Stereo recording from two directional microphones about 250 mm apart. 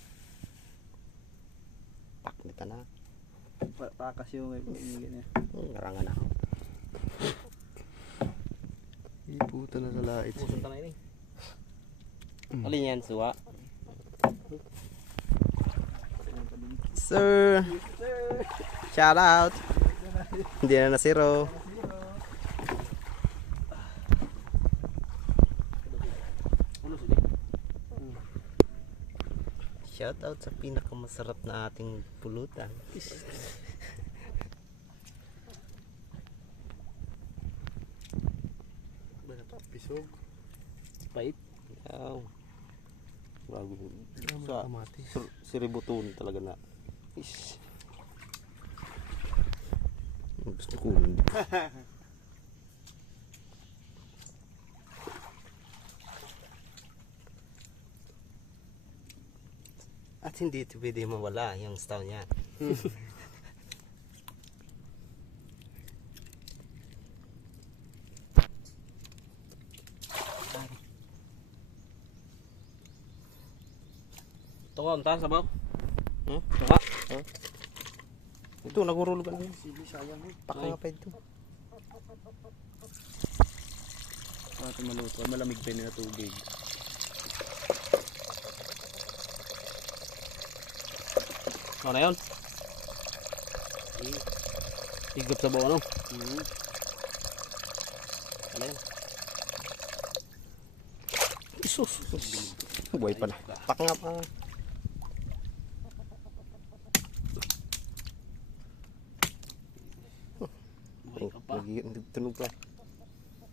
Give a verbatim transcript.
Tak di tanah. Takas yung ganyan. Ngarangan na. Iputa na sa lait. Pusunta na ini. Alin yan, suwa? Sir! Shout out! Hindi na nasiro. Shout out sa pinakamasarap na ating pulutan. Pisog. Pait. Wow. Bago. So, siributun talaga na. Ish. Gusto ko. At hindi ito pwede mawala yung style niya. Ito ka, unta sabaw? Hmm? Tuka? Hmm? Ito, nagurulog ka lang. Sili, sayang eh. Pakangapay ito. Ito maluto. Malamig pa yun na tubig. Ano na yun? Higop sa bawa, ano? Hmm. Ano yun? Isus! Buhay pa na. Pakangap ka. Tunog pa.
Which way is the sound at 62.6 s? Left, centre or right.
Left.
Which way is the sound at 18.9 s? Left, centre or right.
Centre.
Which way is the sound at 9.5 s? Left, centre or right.
Left.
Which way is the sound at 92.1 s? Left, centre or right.
Centre.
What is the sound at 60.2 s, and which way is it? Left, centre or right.
Speech, centre.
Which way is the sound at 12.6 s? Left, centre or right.
Centre.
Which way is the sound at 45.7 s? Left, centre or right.
Centre.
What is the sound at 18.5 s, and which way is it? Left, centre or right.
Boat, centre.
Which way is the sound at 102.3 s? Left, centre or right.
Centre.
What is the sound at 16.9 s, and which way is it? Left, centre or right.
Speech, centre.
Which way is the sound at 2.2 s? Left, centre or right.
Centre.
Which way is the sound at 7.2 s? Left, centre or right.
Left.